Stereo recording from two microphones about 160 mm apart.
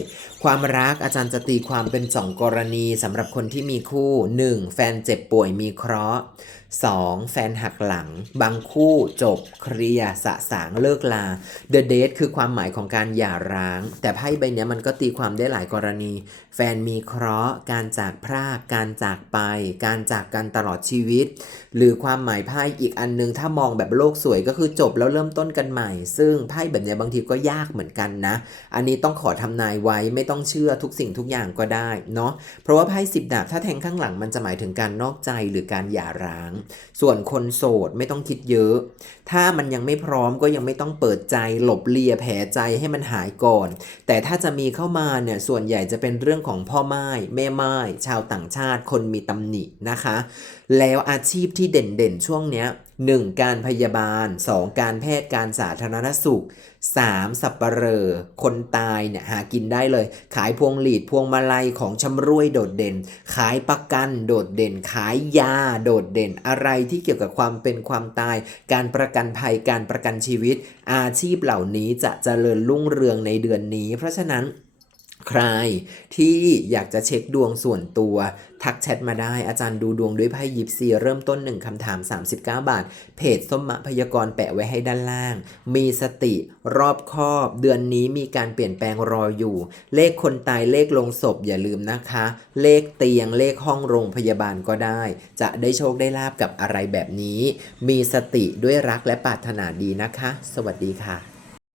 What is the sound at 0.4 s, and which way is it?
Speech, 20° right (ahead or behind).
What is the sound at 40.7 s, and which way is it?
Speech, 20° right (ahead or behind).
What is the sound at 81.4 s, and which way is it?
Speech, 20° right (ahead or behind).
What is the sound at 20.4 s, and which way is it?
Speech, 20° right (ahead or behind).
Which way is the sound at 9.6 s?
15° right (ahead or behind).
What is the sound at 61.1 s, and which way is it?
Speech, 20° right (ahead or behind).